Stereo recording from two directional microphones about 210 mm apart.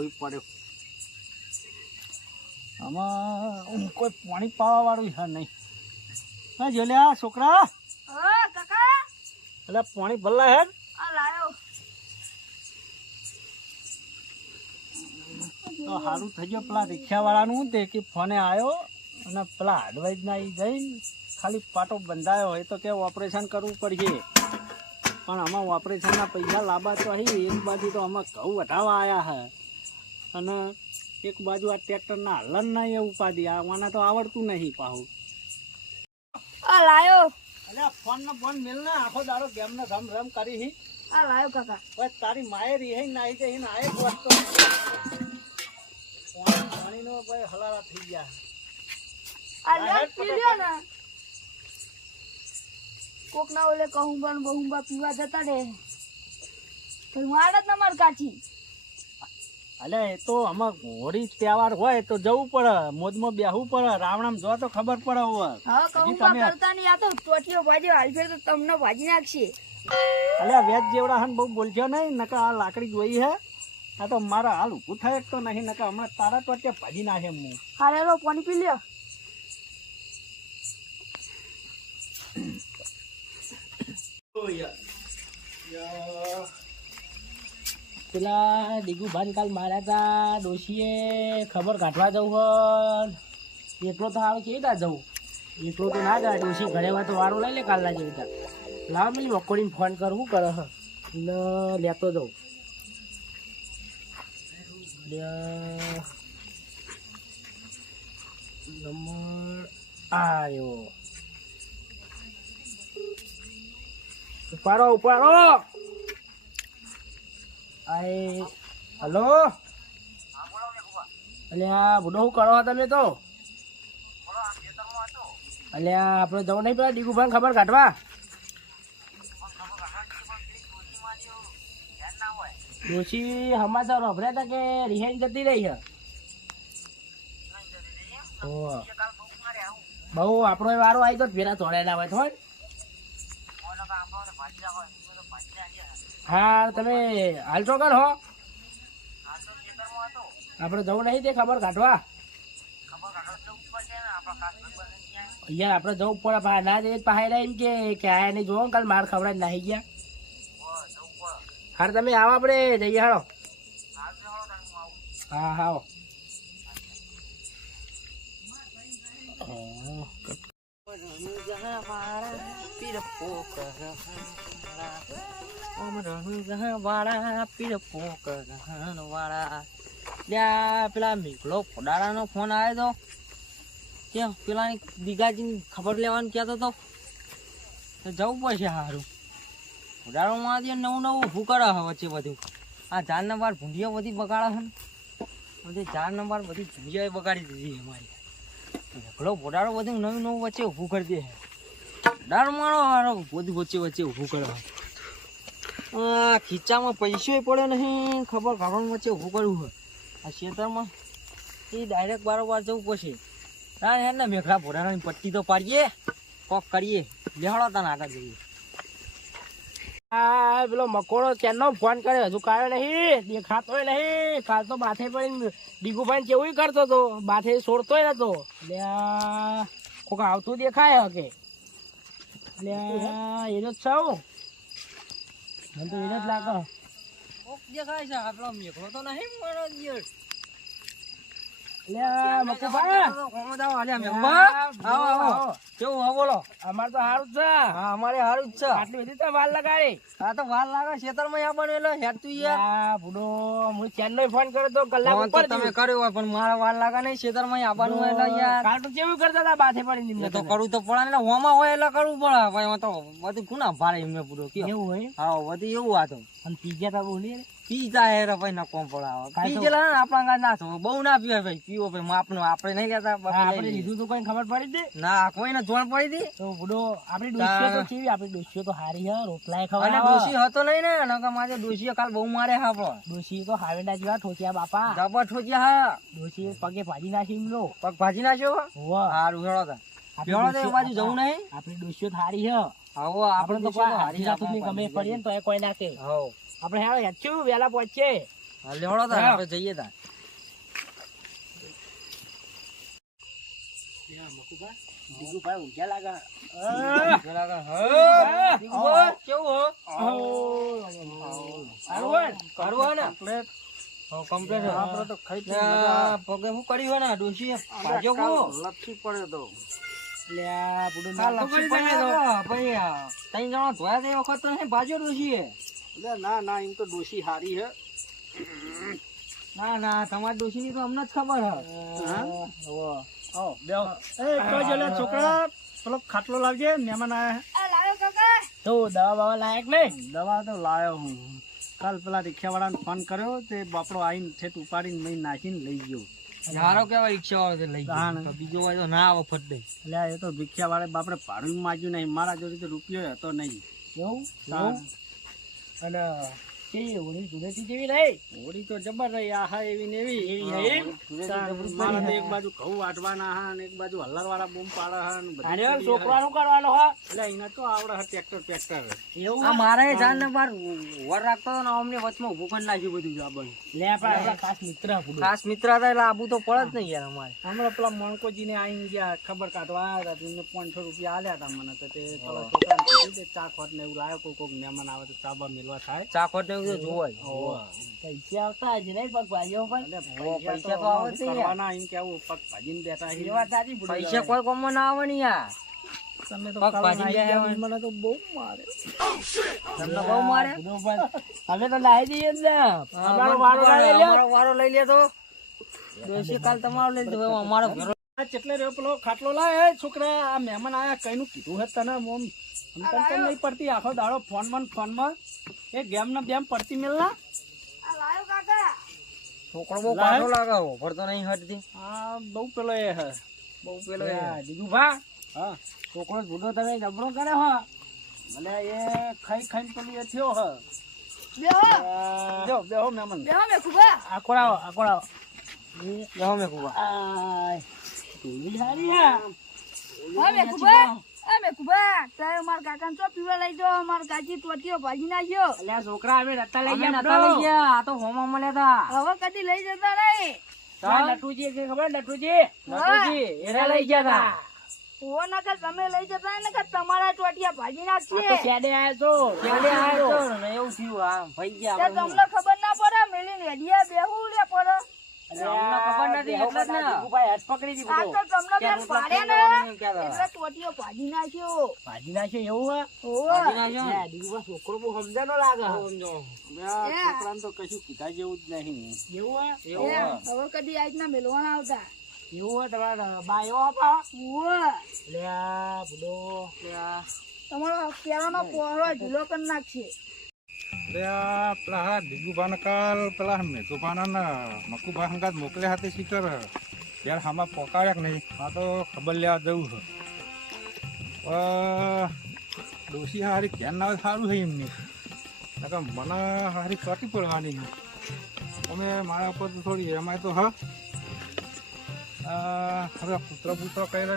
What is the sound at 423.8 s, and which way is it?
Speech, 15° left (ahead or behind).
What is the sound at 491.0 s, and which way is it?
Speech, 30° right (ahead or behind).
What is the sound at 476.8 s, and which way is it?
Speech, 15° right (ahead or behind).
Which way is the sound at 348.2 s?
65° right (ahead or behind).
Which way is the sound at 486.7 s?
20° right (ahead or behind).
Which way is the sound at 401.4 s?
25° right (ahead or behind).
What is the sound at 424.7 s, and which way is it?
Speech, 15° right (ahead or behind).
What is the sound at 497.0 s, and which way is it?
Speech, 25° right (ahead or behind).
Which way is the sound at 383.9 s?
25° right (ahead or behind).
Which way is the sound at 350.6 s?
15° right (ahead or behind).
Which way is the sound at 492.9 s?
5° right (ahead or behind).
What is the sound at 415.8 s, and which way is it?
Speech, 30° right (ahead or behind).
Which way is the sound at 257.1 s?
15° right (ahead or behind).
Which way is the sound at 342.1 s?
15° right (ahead or behind).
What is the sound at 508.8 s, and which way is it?
Speech, 25° right (ahead or behind).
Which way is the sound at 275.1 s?
15° right (ahead or behind).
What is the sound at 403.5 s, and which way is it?
Speech, 45° left (ahead or behind).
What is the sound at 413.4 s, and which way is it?
Speech, 35° right (ahead or behind).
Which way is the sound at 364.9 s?
20° right (ahead or behind).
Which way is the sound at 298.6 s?
Centre (ahead or behind).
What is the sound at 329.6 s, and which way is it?
Speech, 35° right (ahead or behind).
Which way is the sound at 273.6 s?
35° right (ahead or behind).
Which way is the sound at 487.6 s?
15° left (ahead or behind).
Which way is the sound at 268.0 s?
15° right (ahead or behind).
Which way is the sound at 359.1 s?
25° right (ahead or behind).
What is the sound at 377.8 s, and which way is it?
Speech, 30° right (ahead or behind).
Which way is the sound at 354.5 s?
30° right (ahead or behind).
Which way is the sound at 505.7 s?
25° right (ahead or behind).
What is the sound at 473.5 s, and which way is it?
A man's voice, 20° right (ahead or behind).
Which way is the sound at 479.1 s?
45° right (ahead or behind).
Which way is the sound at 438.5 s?
35° left (ahead or behind).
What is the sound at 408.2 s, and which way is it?
Speech, 35° right (ahead or behind).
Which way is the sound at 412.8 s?
45° left (ahead or behind).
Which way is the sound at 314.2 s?
35° right (ahead or behind).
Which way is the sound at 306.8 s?
30° right (ahead or behind).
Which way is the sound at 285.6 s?
15° right (ahead or behind).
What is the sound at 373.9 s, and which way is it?
Speech, 35° right (ahead or behind).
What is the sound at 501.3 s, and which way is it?
Speech, 25° right (ahead or behind).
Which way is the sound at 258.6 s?
35° right (ahead or behind).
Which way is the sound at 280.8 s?
15° right (ahead or behind).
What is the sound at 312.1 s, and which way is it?
Speech, 30° right (ahead or behind).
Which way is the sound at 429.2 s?
20° right (ahead or behind).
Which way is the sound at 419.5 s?
10° left (ahead or behind).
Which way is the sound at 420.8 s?
20° left (ahead or behind).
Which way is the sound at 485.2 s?
15° right (ahead or behind).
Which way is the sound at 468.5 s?
15° right (ahead or behind).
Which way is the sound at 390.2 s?
15° right (ahead or behind).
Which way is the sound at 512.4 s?
25° right (ahead or behind).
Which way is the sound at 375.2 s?
5° right (ahead or behind).